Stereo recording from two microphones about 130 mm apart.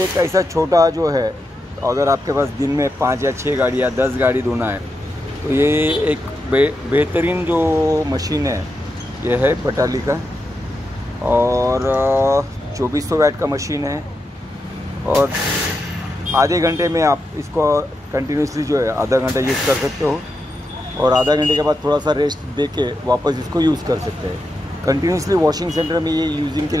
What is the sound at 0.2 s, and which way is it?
Speech, 25° right (ahead or behind).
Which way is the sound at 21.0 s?
30° right (ahead or behind).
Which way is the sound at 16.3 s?
25° right (ahead or behind).